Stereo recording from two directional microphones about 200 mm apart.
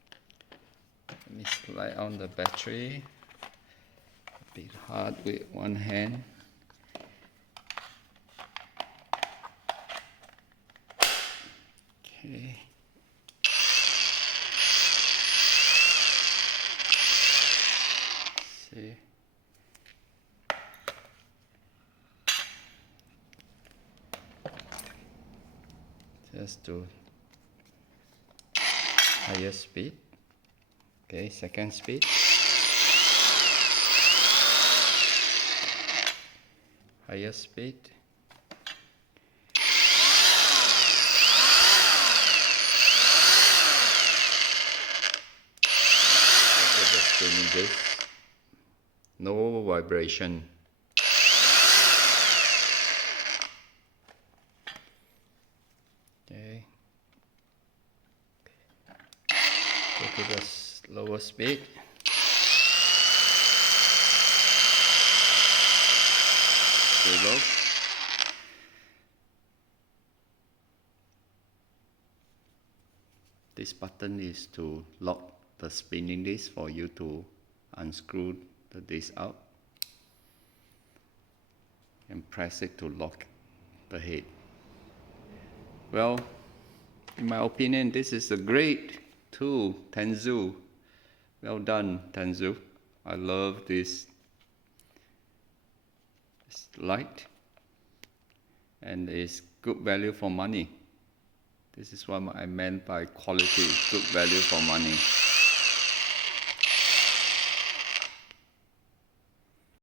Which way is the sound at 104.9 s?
35° left (ahead or behind).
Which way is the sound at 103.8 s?
15° right (ahead or behind).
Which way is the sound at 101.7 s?
5° right (ahead or behind).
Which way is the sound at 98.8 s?
10° right (ahead or behind).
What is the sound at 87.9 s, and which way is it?
A man's voice, 10° right (ahead or behind).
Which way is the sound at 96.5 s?
5° right (ahead or behind).